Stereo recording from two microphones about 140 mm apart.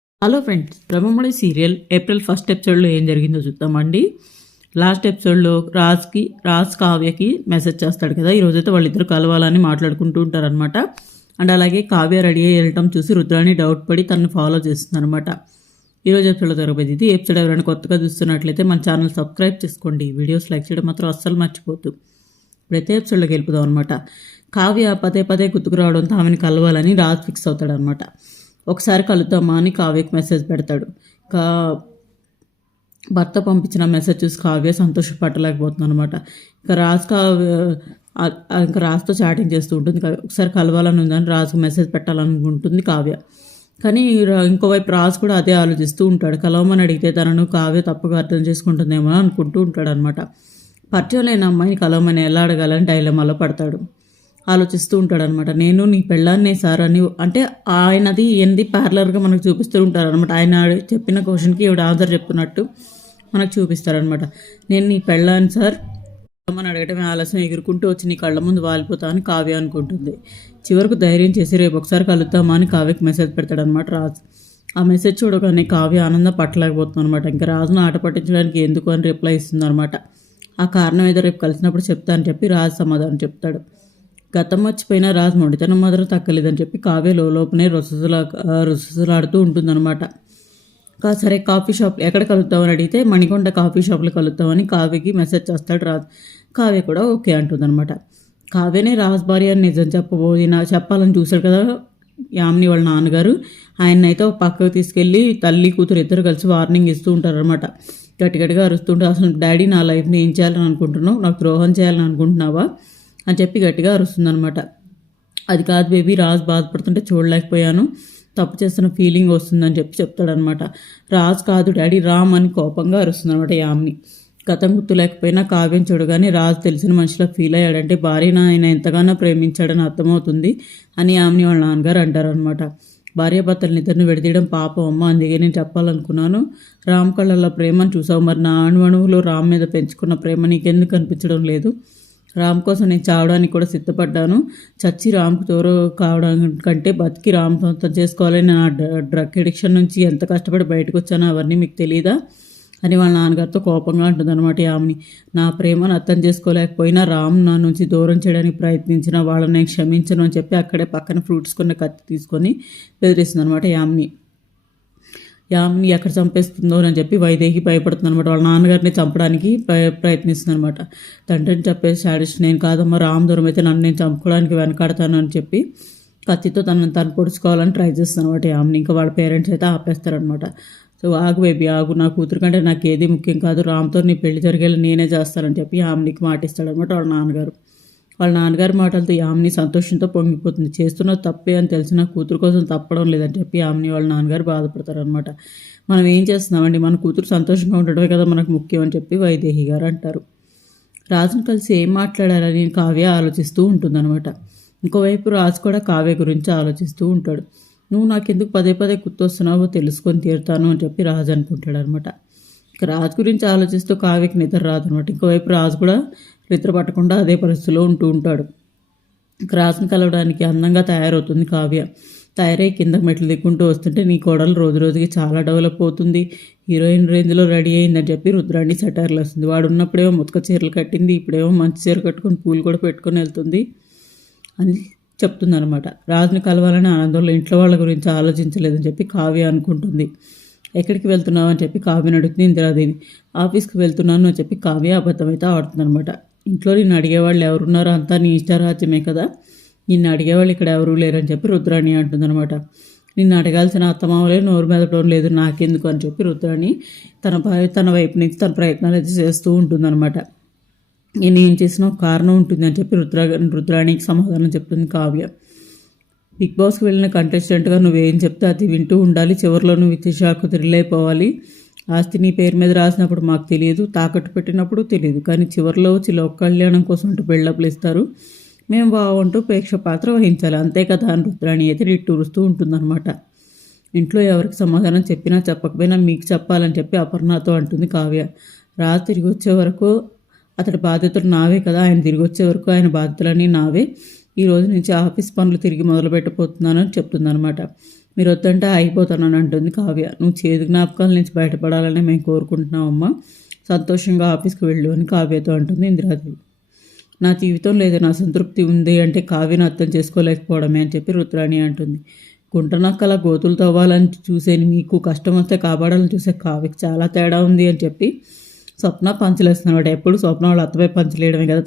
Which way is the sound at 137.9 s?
25° left (ahead or behind).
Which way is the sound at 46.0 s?
25° left (ahead or behind).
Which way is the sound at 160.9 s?
30° left (ahead or behind).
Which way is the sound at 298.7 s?
25° left (ahead or behind).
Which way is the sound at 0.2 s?
20° left (ahead or behind).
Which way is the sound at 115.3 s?
30° left (ahead or behind).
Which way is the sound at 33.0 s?
30° left (ahead or behind).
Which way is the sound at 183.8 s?
25° left (ahead or behind).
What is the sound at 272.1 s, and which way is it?
Speech, 25° left (ahead or behind).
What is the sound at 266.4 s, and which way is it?
Speech, 20° left (ahead or behind).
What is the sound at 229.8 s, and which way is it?
Speech, 25° left (ahead or behind).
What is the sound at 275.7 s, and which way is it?
Speech, 25° left (ahead or behind).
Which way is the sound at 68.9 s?
25° left (ahead or behind).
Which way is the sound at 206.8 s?
30° left (ahead or behind).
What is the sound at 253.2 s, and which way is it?
Speech, 25° left (ahead or behind).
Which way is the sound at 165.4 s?
25° left (ahead or behind).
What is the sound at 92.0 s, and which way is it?
Speech, 25° left (ahead or behind).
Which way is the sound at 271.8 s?
25° left (ahead or behind).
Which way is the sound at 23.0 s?
25° left (ahead or behind).